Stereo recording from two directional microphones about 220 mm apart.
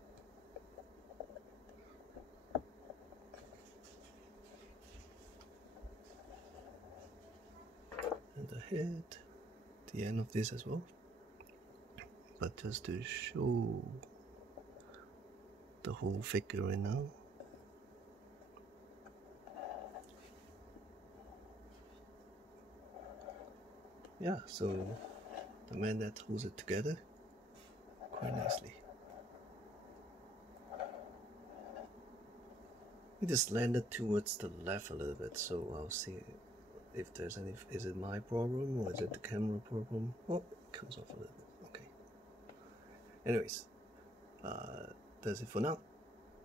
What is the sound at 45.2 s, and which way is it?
Speech, 10° right (ahead or behind).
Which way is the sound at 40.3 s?
20° right (ahead or behind).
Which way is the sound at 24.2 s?
20° right (ahead or behind).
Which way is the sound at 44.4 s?
40° right (ahead or behind).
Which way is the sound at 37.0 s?
10° right (ahead or behind).